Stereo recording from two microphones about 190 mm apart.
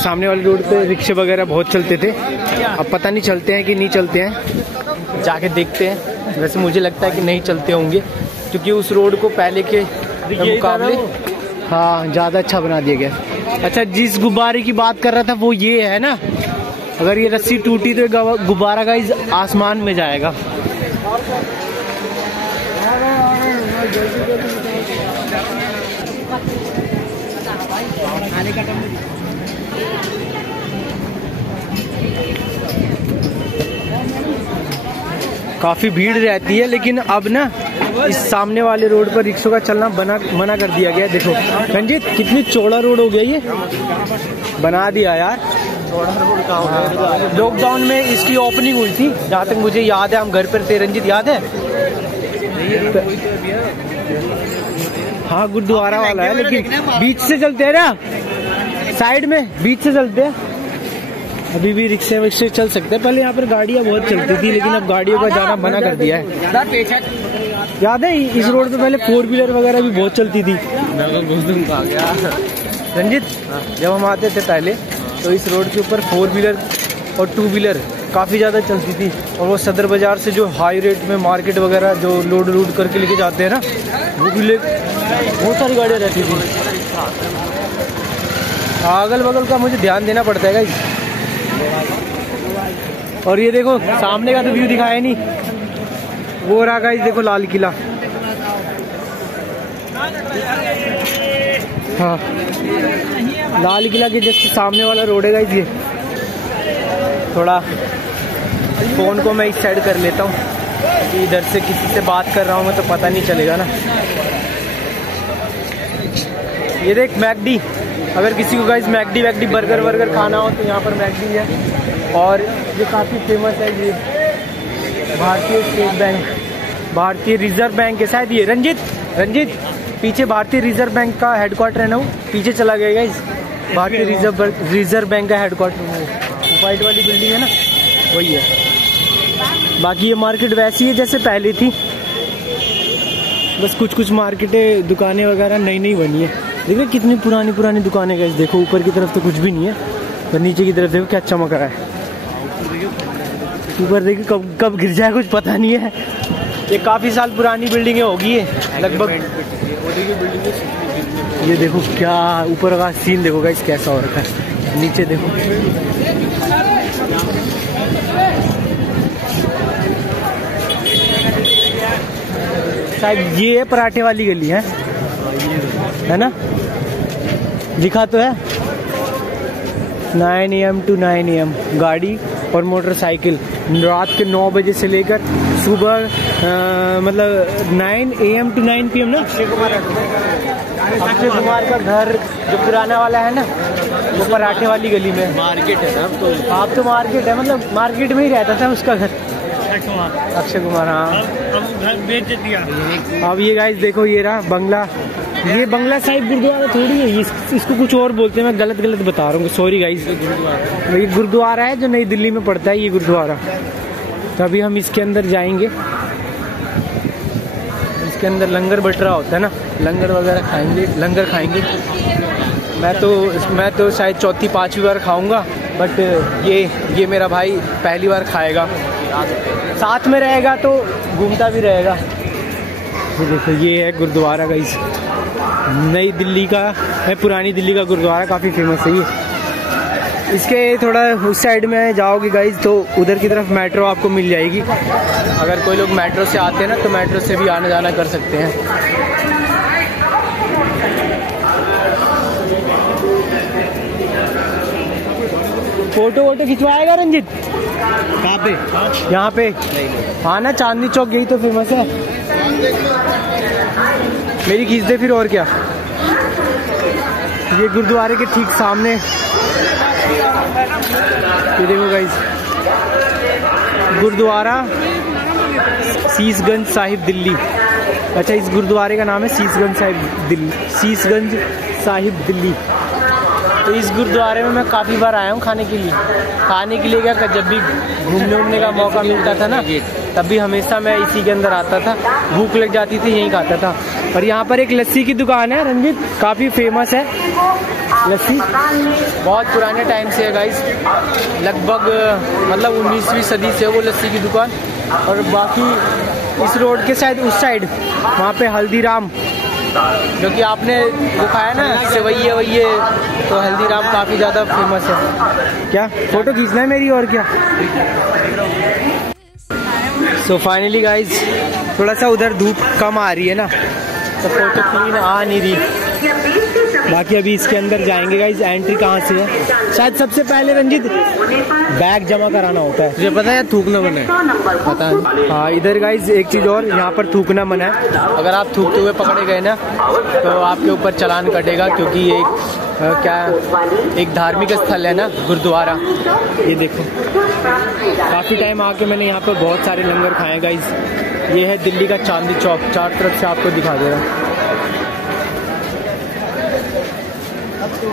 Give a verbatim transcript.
सामने वाले रोड पे रिक्शे वगैरह बहुत चलते थे, अब पता नहीं चलते हैं कि नहीं चलते हैं, जाके देखते हैं। वैसे मुझे लगता है कि नहीं चलते होंगे, क्योंकि उस रोड को पहले के मुकाबले हाँ ज़्यादा अच्छा बना दिया गया। अच्छा, जिस गुब्बारे की बात कर रहा था वो ये है ना, अगर ये रस्सी टूटी तो गुब्बारा का इस आसमान में जाएगा। काफी भीड़ रहती है, लेकिन अब ना इस सामने वाले रोड पर रिक्शों का चलना बना मना कर दिया गया है। देखो रंजीत, कितनी चौड़ा रोड हो गया, ये बना दिया यार। लॉकडाउन में इसकी ओपनिंग हुई थी, जहाँ तक मुझे याद है, हम घर पर थे। रंजीत याद है? हाँ, गुरुद्वारा वाला है, लेकिन बीच से चलते हैं ना, साइड में बीच से चलते हैं। अभी भी रिक्शे विक्शे चल सकते हैं, पहले यहाँ पर गाड़ियाँ बहुत चलती थी, लेकिन अब गाड़ियों का जाना मना कर दिया है। याद है इस रोड पे पहले फोर व्हीलर वगैरह भी बहुत चलती थी। रंजित, जब हम आते थे पहले तो इस रोड के ऊपर फोर व्हीलर और टू व्हीलर काफ़ी ज़्यादा चलती थी, और वो सदर बाज़ार से जो हाई रेट में मार्केट वगैरह जो लोड लोड करके लेके जाते हैं ना, वो भी ले बहुत सारी गाड़ियाँ रहती थी। अगल बगल का मुझे ध्यान देना पड़ता है गाइस। और ये देखो सामने का तो व्यू दिखाया नहीं, वो रहा गाइस, देखो लाल किला। हाँ, लाल किला के जस्ट सामने वाला रोड है गाइस ये। थोड़ा फोन को मैं इस साइड कर लेता हूँ, क्योंकि इधर से किसी से बात कर रहा हूँ मैं तो पता नहीं चलेगा ना। ये देख मैकडी, अगर किसी को गाइस मैकडी वैकडी बर्गर वर्गर खाना हो तो यहाँ पर मैकडी है, और ये काफ़ी फेमस है ये भारतीय स्टेट बैंक, भारतीय रिजर्व बैंक के शायद ये। रंजित रंजित पीछे भारतीय रिजर्व बैंक का हेडक्वार्टर है ना, वो पीछे चला गया गाइस। भारतीय रिजर्व रिजर्व बैंक का हेडक्वार्टर वो वाइट वाली बिल्डिंग है ना, वही है। बाकी ये मार्केट वैसी है जैसे पहले थी, बस कुछ कुछ मार्केटें दुकानें वगैरह नई नई बनी है। देखो कितनी पुरानी पुरानी दुकानें गाइस। देखो ऊपर की तरफ तो कुछ भी नहीं है, पर नीचे की तरफ देखो क्या चमक रहा है। ऊपर देखो कब कब गिर जाए कुछ पता नहीं है। ये काफ़ी साल पुरानी बिल्डिंगें होगी है लगभग। ये देखो क्या ऊपर का सीन देखो गाइस कैसा हो रखा है, नीचे देखो। शायद ये पराठे वाली गली है, है ना? लिखा तो है। Nine A M to nine A M गाड़ी और मोटरसाइकिल रात के नौ बजे से लेकर सुबह मतलब nine A M to nine P M ना। अक्षय कुमार का घर जो पुराना वाला है ना, वो पराठे वाली गली में मार्केट है ना। तो आप तो मार्केट है, मतलब मार्केट में ही रहता था उसका घर, अक्षय कुमार। हाँ अब घर बेच दिया। अब ये गाइस देखो, ये रहा बंगला। ये बंगला साहिब गुरुद्वारा थोड़ी है, इस, इसको कुछ और बोलते हैं। मैं गलत गलत बता रहा हूँ, सॉरी गाइस। ये गुरुद्वारा है जो नई दिल्ली में पड़ता है, ये गुरुद्वारा। तो अभी हम इसके अंदर जाएंगे। इसके अंदर लंगर बट रहा होता है ना, लंगर वगैरह खाएंगे, लंगर खाएंगे। मैं तो मैं तो शायद चौथी पांचवी बार खाऊंगा, बट ये ये मेरा भाई पहली बार खाएगा। साथ में रहेगा तो घूमता भी रहेगा। ये देखो, ये है गुरुद्वारा गाइस, नई दिल्ली का है, पुरानी दिल्ली का गुरुद्वारा, काफ़ी फेमस है ये। इसके थोड़ा उस साइड में जाओगे गाइज तो उधर की तरफ मेट्रो आपको मिल जाएगी। अगर कोई लोग मेट्रो से आते हैं ना, तो मेट्रो से भी आना जाना कर सकते हैं। फोटो वोटो खिंचवाएगा रंजित? कहाँ पे? यहाँ पे। हाँ ना, चांदनी चौक यही तो फेमस है। मेरी खींच दे फिर, और क्या। ये गुरुद्वारे के ठीक सामने ये देखो गाइस, गुरुद्वारा शीशगंज साहिब दिल्ली। अच्छा, इस गुरुद्वारे का नाम है शीशगंज साहिब दिल्ली, शीशगंज साहिब दिल्ली। तो इस गुरुद्वारे में मैं काफ़ी बार आया हूँ खाने के लिए। खाने के लिए क्या, जब भी घूमने उमने का मौका मिलता था ना, तब भी हमेशा मैं इसी के अंदर आता था। भूख लग जाती थी, यहीं खाता था। और यहाँ पर एक लस्सी की दुकान है रंजित, काफ़ी फेमस है लस्सी, बहुत पुराने टाइम से है गाइस, लगभग मतलब उन्नीसवीं सदी से है वो लस्सी की दुकान। और बाकी इस रोड के शायद उस साइड, वहाँ पे हल्दीराम, जो कि आपने वो खाया ना सेवैये वैये, तो हल्दीराम काफ़ी ज़्यादा फेमस है। क्या फोटो खींचना है मेरी, और क्या। सो फाइनली गाइज, थोड़ा सा उधर धूप कम आ रही है ना, तो फोटो क्लीन आ नहीं रही। बाकी अभी इसके अंदर जाएंगे गाइज। एंट्री कहाँ से है? शायद सबसे पहले रंजित बैग जमा कराना होता है। तुझे पता है थूकना मना है? पता है। हाँ, इधर गाइज एक चीज़ और, यहाँ पर थूकना मना है। अगर आप थूकते हुए पकड़े गए ना, तो आपके ऊपर चालान कटेगा, क्योंकि ये एक आ, क्या एक धार्मिक स्थल है ना गुरुद्वारा। ये देखो, काफ़ी टाइम आके मैंने यहाँ पर बहुत सारे लंगर खाए गाइज। ये है दिल्ली का चांदनी चौक, चार तरफ से आपको दिखा दे रहा हूँ।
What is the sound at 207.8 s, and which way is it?
Speech, 35° left (ahead or behind).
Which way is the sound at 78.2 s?
Centre (ahead or behind).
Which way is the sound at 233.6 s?
25° left (ahead or behind).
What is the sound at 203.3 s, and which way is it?
Speech, 25° left (ahead or behind).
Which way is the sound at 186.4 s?
25° left (ahead or behind).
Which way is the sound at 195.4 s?
35° left (ahead or behind).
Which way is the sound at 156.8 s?
Centre (ahead or behind).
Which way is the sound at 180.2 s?
15° left (ahead or behind).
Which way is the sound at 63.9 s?
50° left (ahead or behind).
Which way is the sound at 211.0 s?
20° left (ahead or behind).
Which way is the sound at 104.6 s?
15° left (ahead or behind).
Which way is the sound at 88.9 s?
5° right (ahead or behind).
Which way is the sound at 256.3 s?
40° right (ahead or behind).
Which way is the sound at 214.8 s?
30° left (ahead or behind).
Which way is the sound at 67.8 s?
15° left (ahead or behind).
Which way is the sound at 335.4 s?
15° left (ahead or behind).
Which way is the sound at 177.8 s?
20° left (ahead or behind).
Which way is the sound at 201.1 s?
40° left (ahead or behind).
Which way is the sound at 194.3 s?
Centre (ahead or behind).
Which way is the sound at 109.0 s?
10° left (ahead or behind).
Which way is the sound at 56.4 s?
65° left (ahead or behind).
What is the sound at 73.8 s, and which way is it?
Speech, 5° right (ahead or behind).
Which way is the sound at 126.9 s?
10° right (ahead or behind).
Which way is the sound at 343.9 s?
Centre (ahead or behind).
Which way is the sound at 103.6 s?
25° left (ahead or behind).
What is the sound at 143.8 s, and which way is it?
Speech, 35° left (ahead or behind).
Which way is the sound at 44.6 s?
15° left (ahead or behind).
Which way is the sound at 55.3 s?
30° left (ahead or behind).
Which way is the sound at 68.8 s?
25° left (ahead or behind).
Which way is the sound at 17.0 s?
15° left (ahead or behind).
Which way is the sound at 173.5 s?
10° left (ahead or behind).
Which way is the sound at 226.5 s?
Centre (ahead or behind).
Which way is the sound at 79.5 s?
Centre (ahead or behind).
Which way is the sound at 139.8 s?
25° left (ahead or behind).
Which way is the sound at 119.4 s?
5° right (ahead or behind).